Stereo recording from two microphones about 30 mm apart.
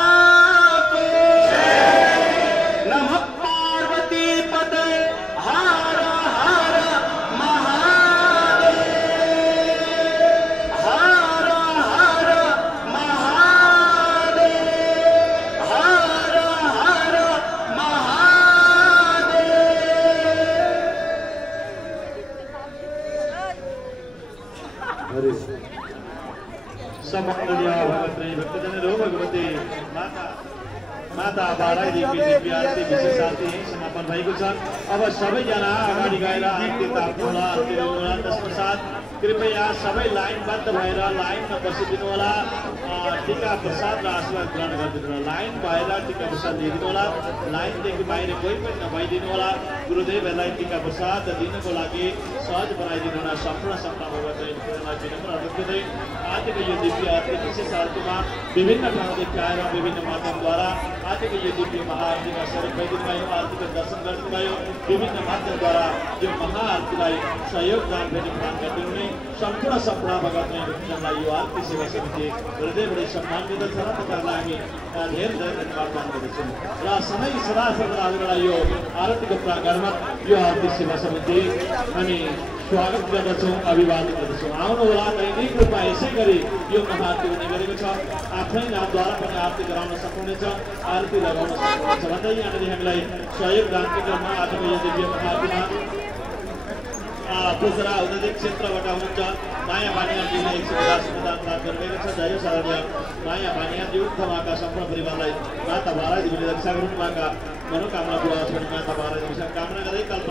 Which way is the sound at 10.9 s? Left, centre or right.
Left.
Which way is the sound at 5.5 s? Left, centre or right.
Left.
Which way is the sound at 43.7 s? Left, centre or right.
Centre.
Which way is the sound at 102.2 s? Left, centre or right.
Left.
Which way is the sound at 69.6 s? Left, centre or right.
Left.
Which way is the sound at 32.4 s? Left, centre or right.
Left.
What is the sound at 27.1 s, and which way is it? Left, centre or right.
Speech, centre.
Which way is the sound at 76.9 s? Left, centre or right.
Left.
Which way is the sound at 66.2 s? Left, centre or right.
Centre.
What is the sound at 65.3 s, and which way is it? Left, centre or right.
Speech, centre.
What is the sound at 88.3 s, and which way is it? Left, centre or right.
A man's voice, left.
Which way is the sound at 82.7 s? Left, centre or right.
Left.